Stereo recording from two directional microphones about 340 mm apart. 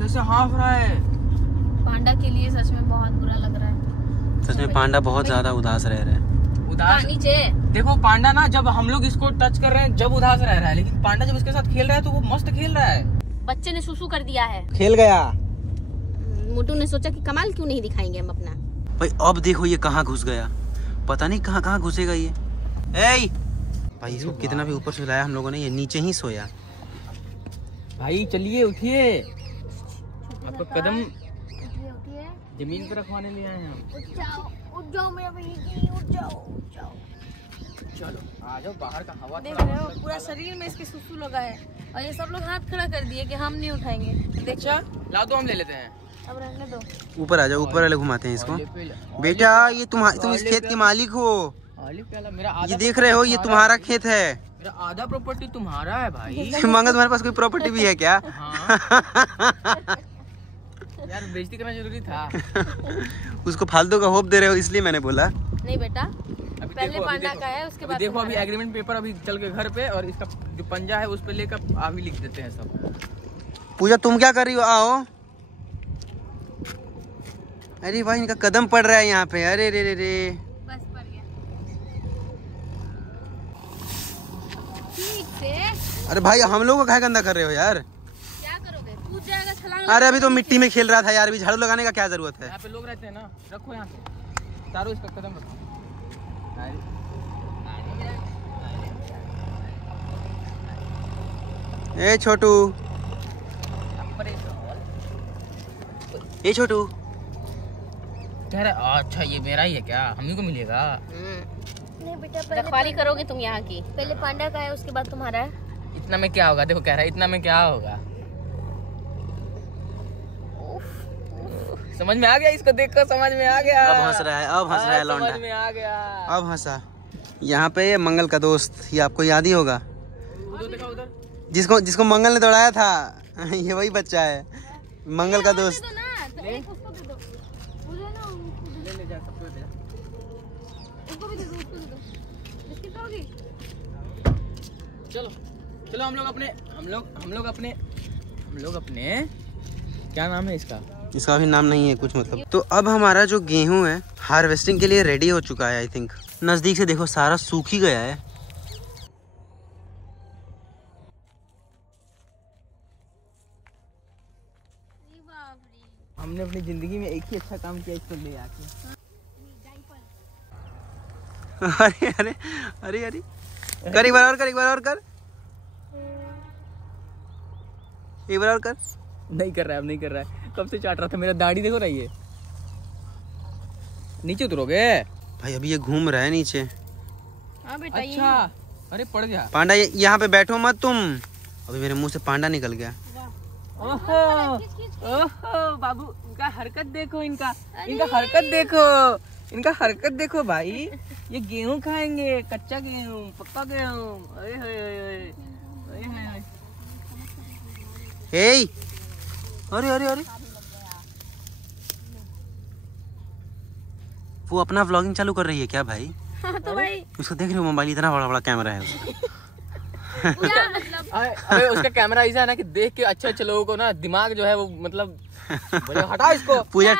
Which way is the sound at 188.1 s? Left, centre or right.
Right.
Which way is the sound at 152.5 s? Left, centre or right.
Centre.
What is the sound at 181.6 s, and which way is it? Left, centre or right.
Speech, centre.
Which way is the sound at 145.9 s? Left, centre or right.
Centre.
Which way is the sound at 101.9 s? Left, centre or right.
Centre.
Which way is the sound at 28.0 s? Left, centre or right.
Centre.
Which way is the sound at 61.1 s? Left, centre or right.
Centre.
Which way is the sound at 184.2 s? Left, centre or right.
Centre.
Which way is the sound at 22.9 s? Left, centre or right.
Centre.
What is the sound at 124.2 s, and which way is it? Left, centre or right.
A man's voice, centre.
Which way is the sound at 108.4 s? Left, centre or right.
Right.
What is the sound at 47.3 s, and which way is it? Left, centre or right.
Speech, centre.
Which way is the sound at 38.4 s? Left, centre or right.
Centre.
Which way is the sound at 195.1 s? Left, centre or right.
Centre.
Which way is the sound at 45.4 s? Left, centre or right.
Right.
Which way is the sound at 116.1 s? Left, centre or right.
Right.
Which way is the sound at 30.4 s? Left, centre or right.
Left.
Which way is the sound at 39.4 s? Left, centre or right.
Centre.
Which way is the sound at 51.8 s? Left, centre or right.
Right.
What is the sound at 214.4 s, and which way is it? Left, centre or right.
Speech, centre.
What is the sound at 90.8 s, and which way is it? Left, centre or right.
A man's voice, centre.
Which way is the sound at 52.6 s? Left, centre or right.
Centre.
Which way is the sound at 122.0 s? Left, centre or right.
Right.